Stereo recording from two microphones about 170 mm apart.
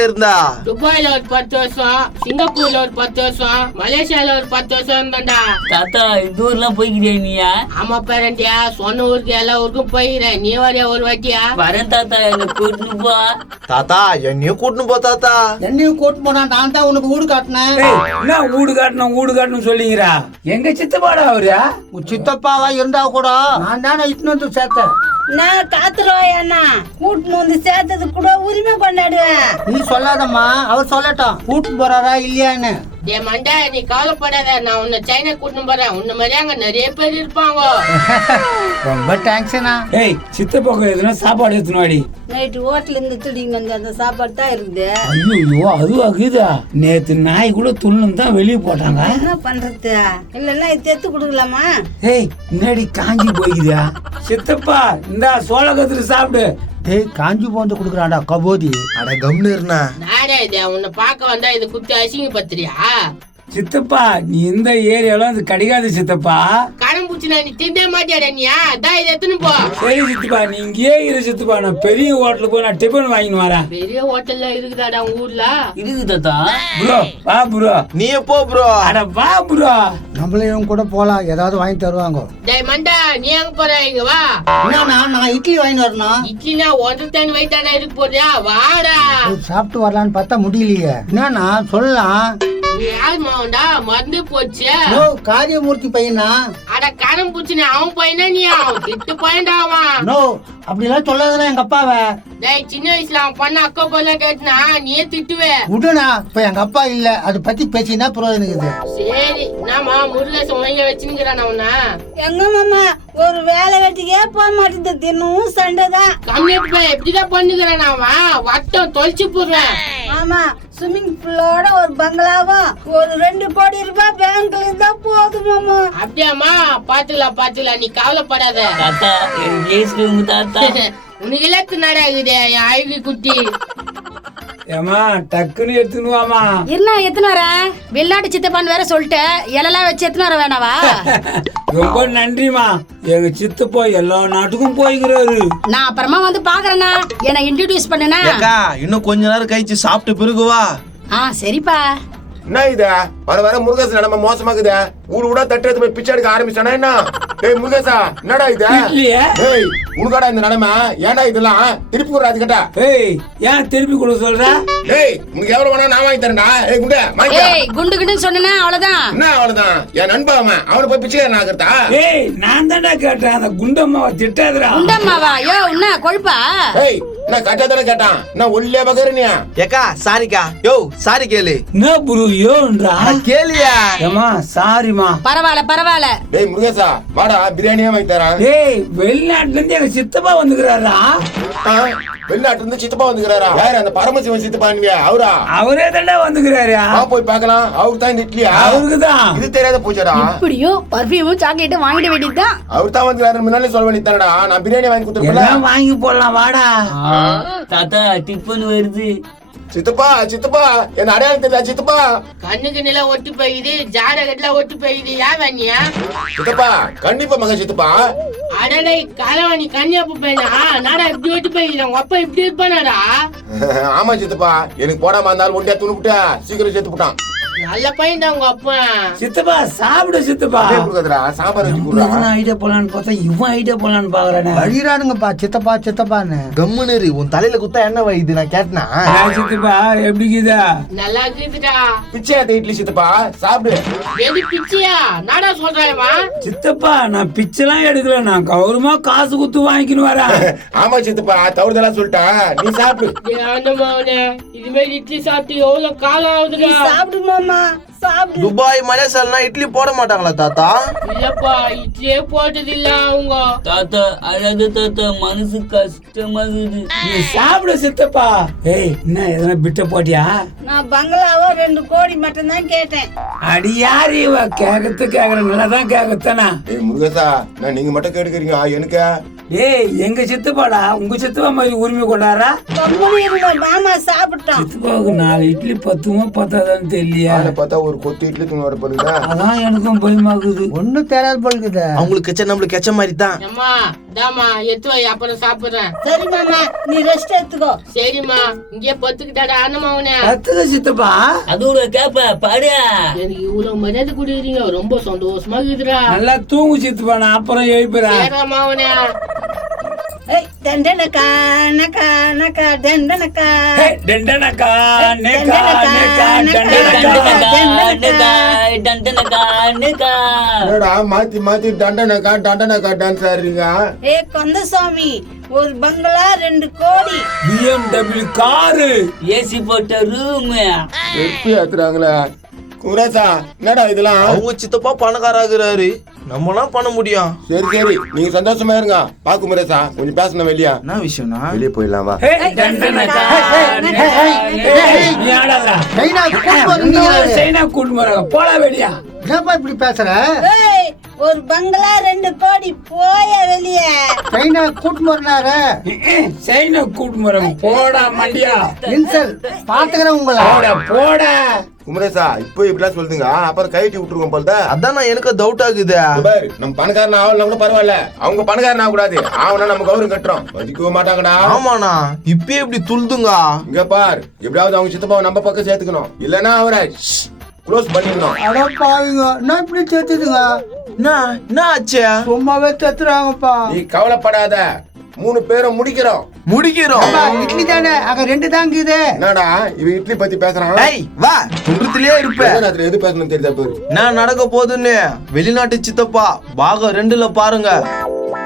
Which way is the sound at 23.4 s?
5° left (ahead or behind).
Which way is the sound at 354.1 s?
5° left (ahead or behind).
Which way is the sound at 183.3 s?
Centre (ahead or behind).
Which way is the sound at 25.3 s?
35° right (ahead or behind).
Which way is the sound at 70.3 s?
30° right (ahead or behind).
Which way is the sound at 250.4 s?
50° right (ahead or behind).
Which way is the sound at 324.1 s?
45° right (ahead or behind).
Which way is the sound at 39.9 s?
40° right (ahead or behind).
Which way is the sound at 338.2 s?
35° right (ahead or behind).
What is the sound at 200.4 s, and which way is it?
A woman's voice, 10° right (ahead or behind).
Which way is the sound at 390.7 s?
5° left (ahead or behind).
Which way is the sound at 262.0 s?
35° right (ahead or behind).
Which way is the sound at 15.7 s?
35° right (ahead or behind).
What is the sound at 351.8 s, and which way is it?
Speech, 40° right (ahead or behind).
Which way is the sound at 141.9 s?
30° right (ahead or behind).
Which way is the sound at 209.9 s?
25° right (ahead or behind).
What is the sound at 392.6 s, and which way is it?
Speech, 35° right (ahead or behind).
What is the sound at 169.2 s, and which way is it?
Speech, 75° right (ahead or behind).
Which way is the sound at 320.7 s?
25° right (ahead or behind).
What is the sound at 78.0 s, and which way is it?
Speech, 5° left (ahead or behind).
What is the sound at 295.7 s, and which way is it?
Gobble, 35° right (ahead or behind).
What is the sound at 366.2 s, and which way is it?
A man's voice, 40° right (ahead or behind).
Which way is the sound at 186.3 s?
40° right (ahead or behind).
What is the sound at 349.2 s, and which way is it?
Speech, 5° right (ahead or behind).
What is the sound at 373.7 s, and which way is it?
Speech, 25° right (ahead or behind).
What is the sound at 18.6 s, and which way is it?
Speech, 20° right (ahead or behind).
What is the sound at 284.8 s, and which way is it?
Speech, 55° right (ahead or behind).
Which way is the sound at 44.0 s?
35° right (ahead or behind).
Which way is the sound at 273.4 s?
15° right (ahead or behind).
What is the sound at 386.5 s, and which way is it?
A man's voice, 10° left (ahead or behind).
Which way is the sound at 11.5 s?
20° right (ahead or behind).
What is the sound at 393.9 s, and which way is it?
A man's voice, centre (ahead or behind).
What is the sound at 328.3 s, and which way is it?
A man's voice, 30° right (ahead or behind).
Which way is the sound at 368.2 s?
Centre (ahead or behind).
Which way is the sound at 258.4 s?
10° left (ahead or behind).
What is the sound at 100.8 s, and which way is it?
Speech, centre (ahead or behind).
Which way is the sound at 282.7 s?
Centre (ahead or behind).